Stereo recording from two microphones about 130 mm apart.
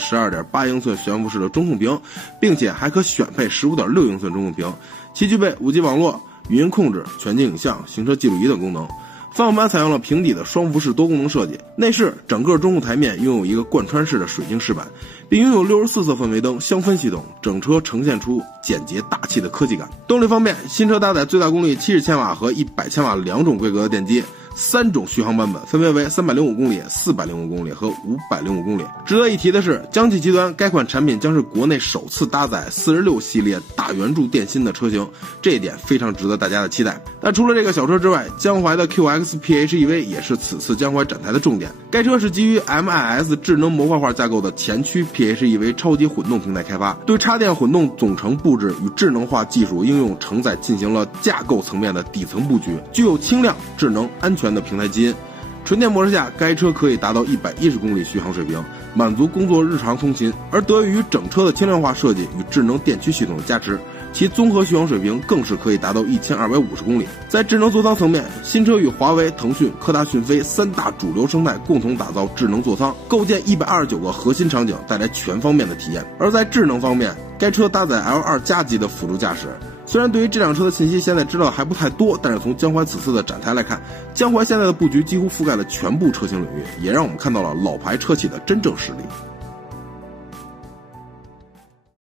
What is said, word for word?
十二点八英寸悬浮式的中控屏，并且还可选配 十五点六英寸中控屏，其具备 五 G 网络、语音控制、全景影像、行车记录仪等功能。方向盘采用了平底的双幅式多功能设计，内饰整个中控台面拥有一个贯穿式的水晶饰板，并拥有六十四色氛围灯香氛系统，整车呈现出简洁大气的科技感。动力方面，新车搭载最大功率七十千瓦和一百千瓦两种规格的电机，三种续航版本分别为三百零五公里、四百零五公里和五百零五公里。值得一提的是，江汽集团该款产品将是国内首次搭载四十六系列大圆柱电芯的车型，这一点非常值得大家的期待。那除了这个小车之外，江淮的 Q X P H E V 也是此次江淮展台的重点。该车是基于 M I S 智能模块化架构的前驱 P H E V 超级混动平台开发，对插电混动总成布置与智能化技术应用承载进行了架构层面的底层布局，具有轻量、智能、安全的平台基因。纯电模式下，该车可以达到一百一十公里续航水平，满足工作日常通勤。而得益于整车的轻量化设计与智能电驱系统的加持，其综合续航水平更是可以达到一千二百五十公里。在智能座舱层面，新车与华为、腾讯、科大讯飞三大主流生态共同打造智能座舱，构建一百二十九个核心场景，带来全方面的体验。而在智能方面，该车搭载 L 二 加级的辅助驾驶。虽然对于这辆车的信息现在知道的还不太多，但是从江淮此次的展台来看，江淮现在的布局几乎覆盖了全部车型领域，也让我们看到了老牌车企的真正实力。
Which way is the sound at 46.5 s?
15° right (ahead or behind).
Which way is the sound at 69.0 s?
15° right (ahead or behind).